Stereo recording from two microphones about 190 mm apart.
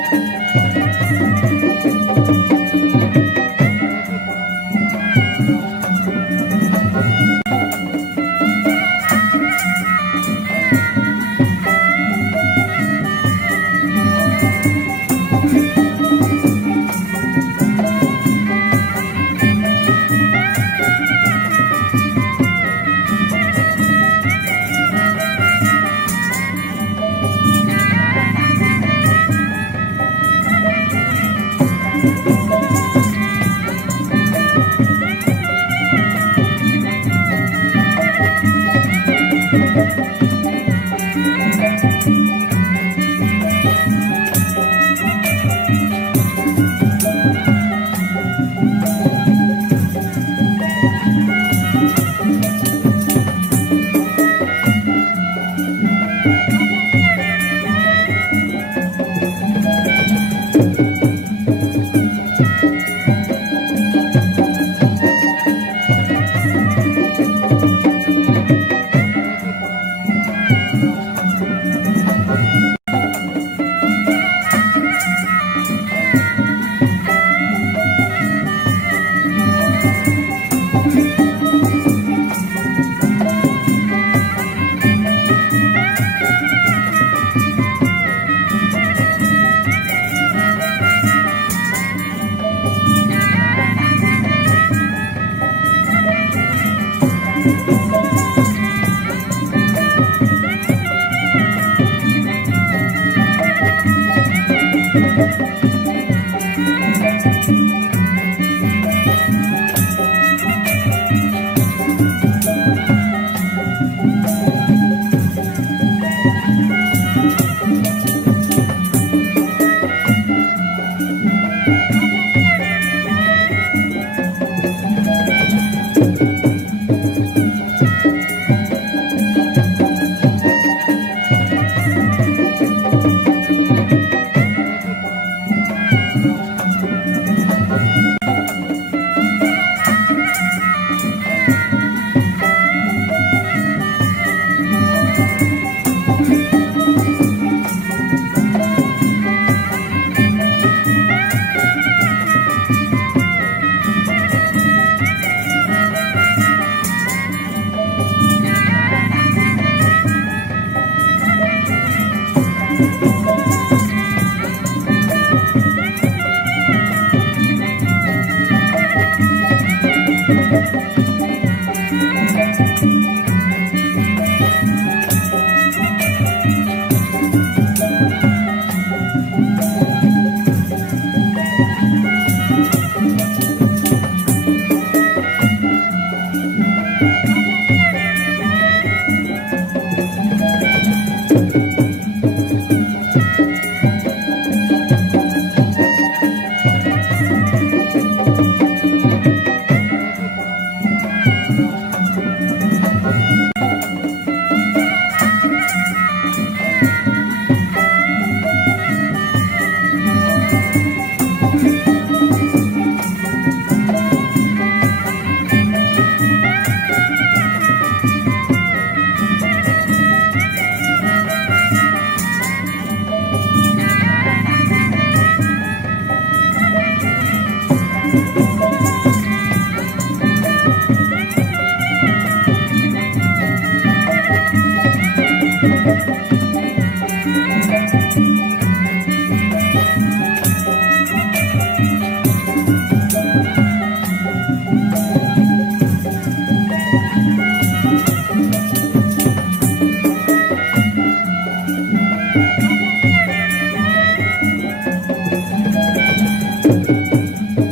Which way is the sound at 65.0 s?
30° left (ahead or behind).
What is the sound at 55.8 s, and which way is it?
Music, 50° left (ahead or behind).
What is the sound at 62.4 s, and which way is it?
Music, 50° left (ahead or behind).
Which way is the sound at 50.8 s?
45° left (ahead or behind).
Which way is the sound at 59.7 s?
30° left (ahead or behind).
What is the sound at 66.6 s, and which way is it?
Music, 50° left (ahead or behind).